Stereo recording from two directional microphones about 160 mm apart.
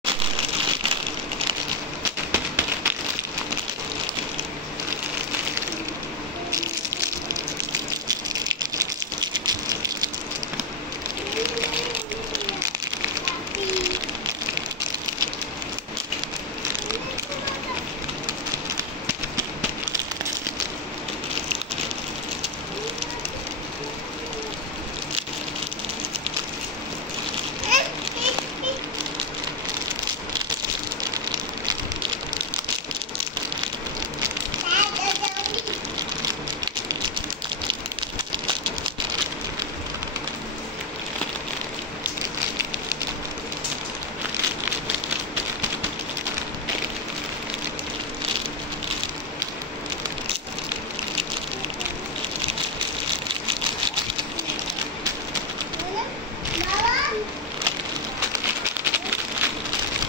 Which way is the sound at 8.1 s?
25° right (ahead or behind).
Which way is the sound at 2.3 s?
15° right (ahead or behind).